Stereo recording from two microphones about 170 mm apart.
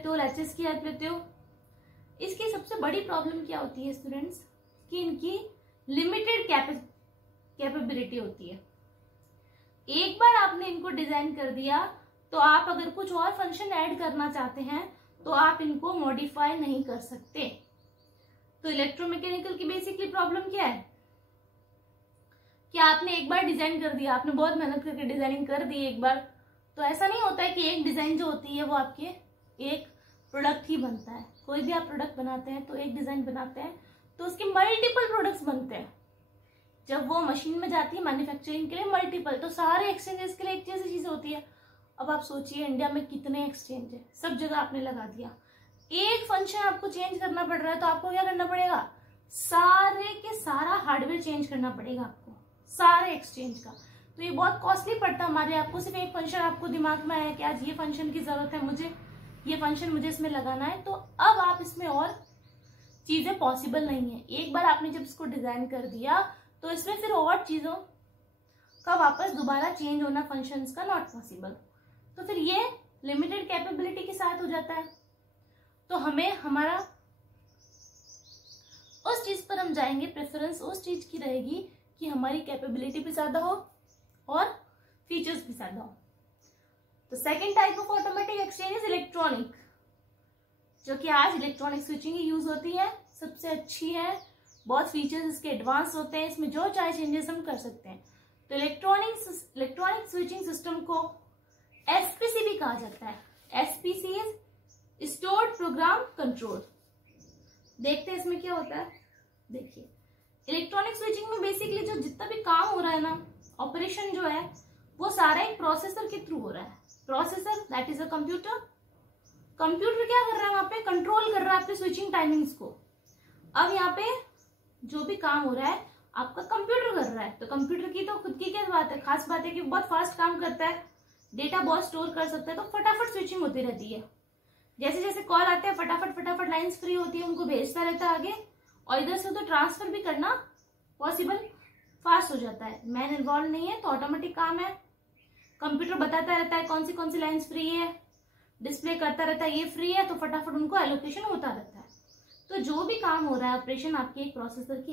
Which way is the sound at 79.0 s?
Centre (ahead or behind).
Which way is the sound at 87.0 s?
15° left (ahead or behind).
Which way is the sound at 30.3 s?
15° left (ahead or behind).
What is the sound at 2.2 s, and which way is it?
A woman's voice, 10° left (ahead or behind).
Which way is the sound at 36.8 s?
10° left (ahead or behind).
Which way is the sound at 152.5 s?
15° left (ahead or behind).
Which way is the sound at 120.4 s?
15° left (ahead or behind).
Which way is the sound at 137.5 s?
Centre (ahead or behind).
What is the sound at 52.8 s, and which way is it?
A woman's voice, 10° left (ahead or behind).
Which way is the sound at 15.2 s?
15° left (ahead or behind).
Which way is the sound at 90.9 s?
15° left (ahead or behind).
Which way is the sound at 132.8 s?
15° left (ahead or behind).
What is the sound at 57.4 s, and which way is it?
A woman's voice, 15° left (ahead or behind).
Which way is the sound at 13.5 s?
15° left (ahead or behind).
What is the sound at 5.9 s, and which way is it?
A woman's voice, 10° left (ahead or behind).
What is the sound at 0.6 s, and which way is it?
A woman's voice, 15° left (ahead or behind).